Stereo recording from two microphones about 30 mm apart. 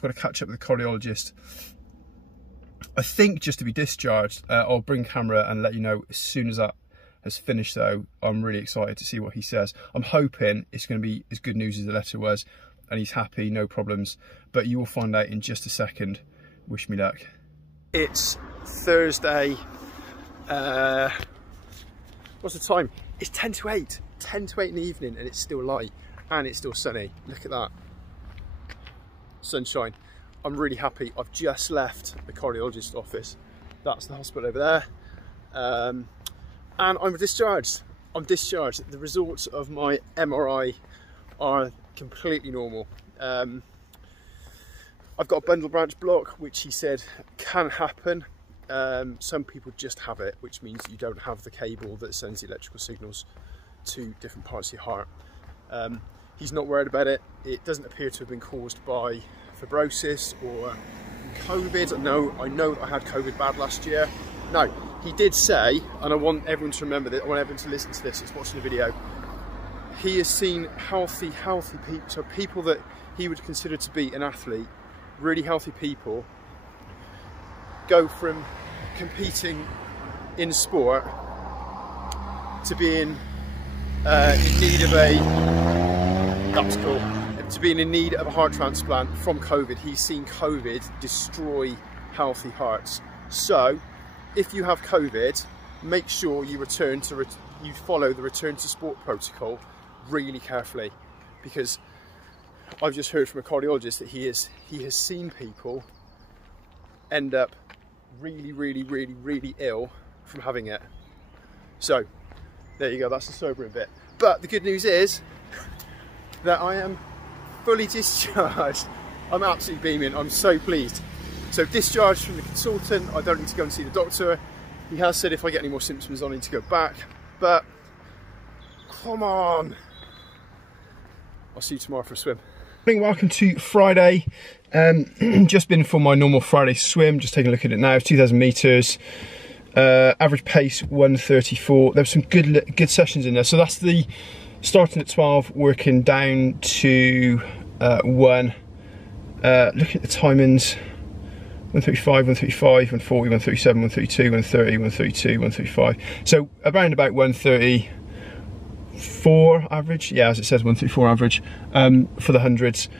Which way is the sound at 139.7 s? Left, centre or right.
Centre.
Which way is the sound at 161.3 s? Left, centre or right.
Centre.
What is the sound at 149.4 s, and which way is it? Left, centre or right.
Speech, centre.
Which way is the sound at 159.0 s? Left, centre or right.
Centre.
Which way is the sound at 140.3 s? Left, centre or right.
Centre.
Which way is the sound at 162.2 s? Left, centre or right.
Centre.